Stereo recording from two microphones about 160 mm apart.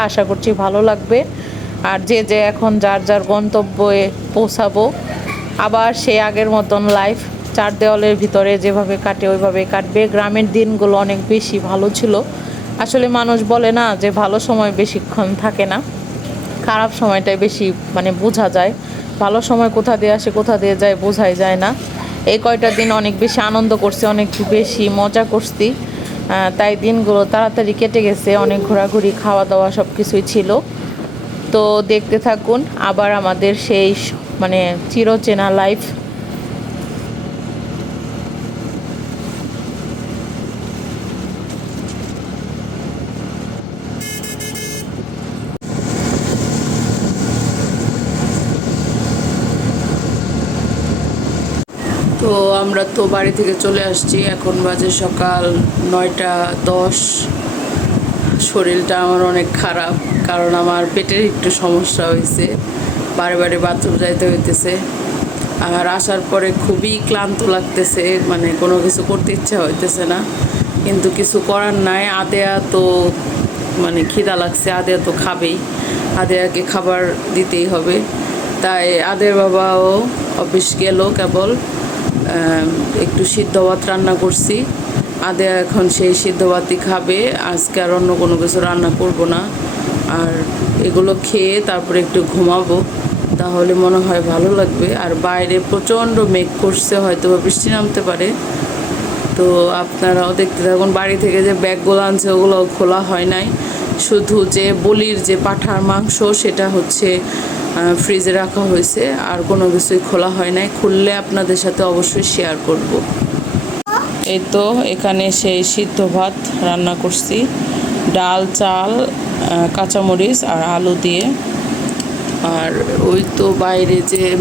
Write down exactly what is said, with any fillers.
আশা করছি ভালো লাগবে। আর যে যে এখন যার যার গন্তব্যে পৌঁছাবো, আবার সেই আগের মতন লাইফ চার দেওয়ালের ভিতরে যেভাবে কাটে ওইভাবে কাটবে। গ্রামের দিনগুলো অনেক বেশি ভালো ছিল। আসলে মানুষ বলে না যে ভালো সময় বেশিক্ষণ থাকে না, খারাপ সময়টাই বেশি মানে বোঝা যায়। ভালো সময় কোথা দিয়ে আসে কোথা দিয়ে যায় বোঝাই যায় না। এই কয়টা দিন অনেক বেশি আনন্দ করছি, অনেক বেশি মজা করছি, তাই দিনগুলো তাড়াতাড়ি কেটে গেছে। অনেক ঘোরাঘুরি, খাওয়া দাওয়া সব কিছুই ছিল। তো দেখতে থাকুন আবার আমাদের সেই মানে চিরচেনা লাইফ। তো আমরা তো বাড়ি থেকে চলে আসছি, এখন বাজে সকাল নয়টা দশ। শরীরটা আমার অনেক খারাপ, কারণ আমার পেটের একটু সমস্যা হয়েছে, বারে বারে বাথরুম যাইতে হইতেছে। আর আসার পরে খুবই ক্লান্ত লাগতেছে, মানে কোনো কিছু করতে ইচ্ছা হইতেছে না, কিন্তু কিছু করার নাই। আদেয়া তো মানে খিদা লাগছে, আদেয়া তো খাবেই, আদেয়াকে খাবার দিতেই হবে। তাই আদের বাবাও অফিস গেল, কেবল একটু সিদ্ধ ভাত রান্না করছি। আদেয়া এখন সেই সিদ্ধ ভাতই খাবে, আজকে আর অন্য কোনো কিছু রান্না করব না। আর এগুলো খেয়ে তারপরে একটু ঘুমাবো, তাহলে মনে হয় ভালো লাগবে। আর বাইরে প্রচণ্ড মেঘ করছে, হয়তো বৃষ্টি নামতে পারে। তো আপনারাও দেখতে থাকুন। বাড়ি থেকে যে ব্যাগগুলো আনছে ওগুলো খোলা হয় নাই, শুধু যে বলির যে পাঁঠার মাংস সেটা হচ্ছে ফ্রিজে রাখা হয়েছে, আর কোনো কিছুই খোলা হয় নাই। খুললে আপনাদের সাথে অবশ্যই শেয়ার করব। এই তো এখানে সেই সিদ্ধ ভাত রান্না করছি, ডাল, চাল, কাঁচামরিচ আর আলু দিয়ে। আর ওই তো বাইরে যে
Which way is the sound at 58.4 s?
15° left (ahead or behind).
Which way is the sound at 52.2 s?
15° left (ahead or behind).